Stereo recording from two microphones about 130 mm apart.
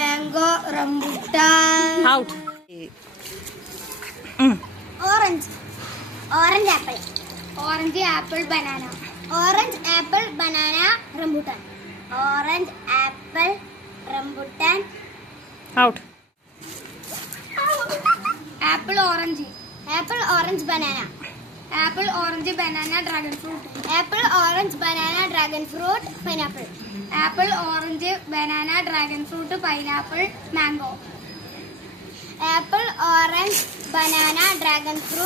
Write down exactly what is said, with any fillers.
Mango, rambutan. Out. Mm. Orange. Orange apple. Orange apple banana. Orange apple banana rambutan. Orange apple rambutan. Out. Apple orange. Apple orange banana. Apple orange banana dragon fruit. Apple orange banana dragon fruit pineapple. Apple orange banana dragon fruit pineapple mango. Apple orange banana dragon fruit.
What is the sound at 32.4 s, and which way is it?
A woman's voice, 10° right (ahead or behind).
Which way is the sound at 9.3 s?
15° right (ahead or behind).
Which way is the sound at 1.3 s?
5° left (ahead or behind).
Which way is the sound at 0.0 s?
5° left (ahead or behind).